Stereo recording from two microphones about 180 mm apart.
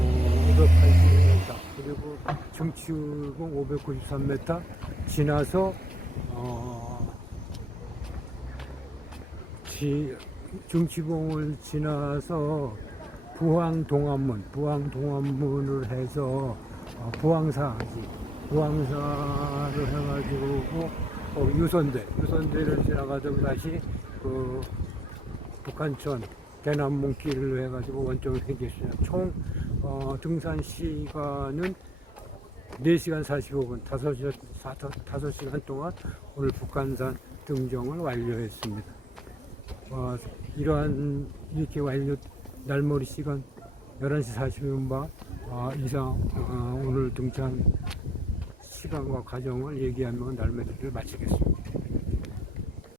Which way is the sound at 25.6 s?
10° right (ahead or behind).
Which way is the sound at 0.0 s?
35° right (ahead or behind).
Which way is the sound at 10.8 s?
10° right (ahead or behind).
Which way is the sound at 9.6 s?
10° right (ahead or behind).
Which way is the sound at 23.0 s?
10° right (ahead or behind).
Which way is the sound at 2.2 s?
10° right (ahead or behind).